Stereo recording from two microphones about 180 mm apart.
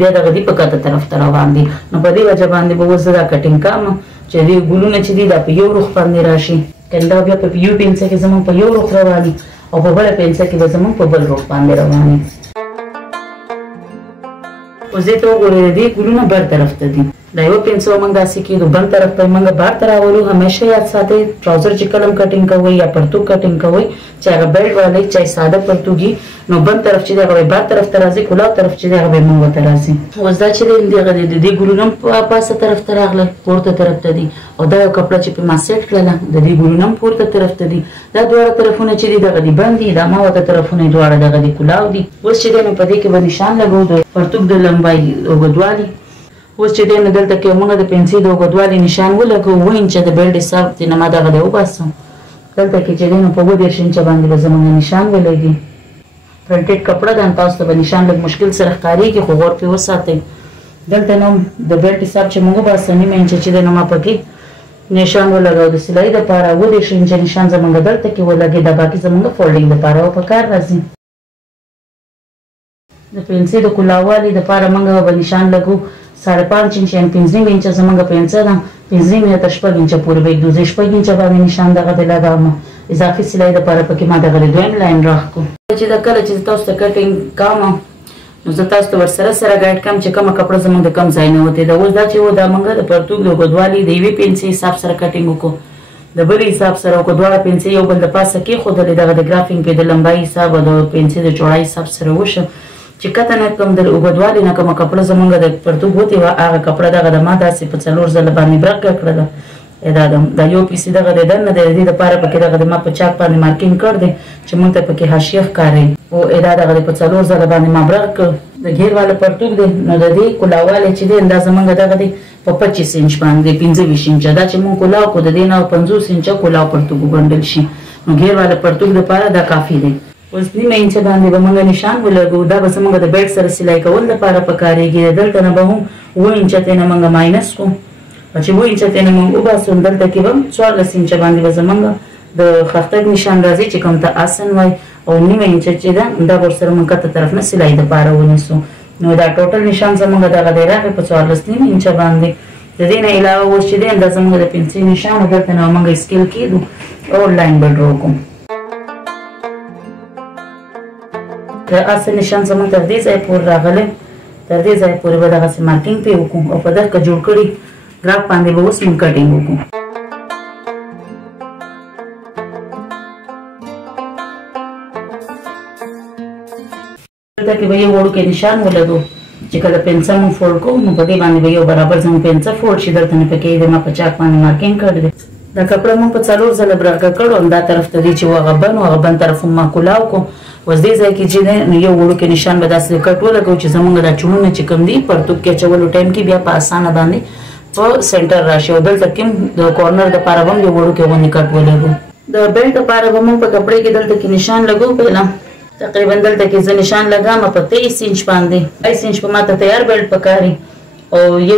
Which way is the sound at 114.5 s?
Centre (ahead or behind).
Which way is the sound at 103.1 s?
5° left (ahead or behind).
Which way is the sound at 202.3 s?
10° left (ahead or behind).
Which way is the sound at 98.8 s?
5° left (ahead or behind).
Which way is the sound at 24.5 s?
5° right (ahead or behind).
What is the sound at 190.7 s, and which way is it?
A man's voice, centre (ahead or behind).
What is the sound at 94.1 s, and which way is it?
Speech, 5° left (ahead or behind).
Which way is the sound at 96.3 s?
5° left (ahead or behind).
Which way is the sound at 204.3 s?
5° left (ahead or behind).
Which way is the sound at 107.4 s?
Centre (ahead or behind).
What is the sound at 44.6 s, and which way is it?
Speech, 5° right (ahead or behind).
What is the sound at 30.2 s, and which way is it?
A man's voice, 5° left (ahead or behind).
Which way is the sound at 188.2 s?
Centre (ahead or behind).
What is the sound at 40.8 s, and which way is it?
A man's voice, 5° left (ahead or behind).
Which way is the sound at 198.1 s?
Centre (ahead or behind).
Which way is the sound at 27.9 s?
5° right (ahead or behind).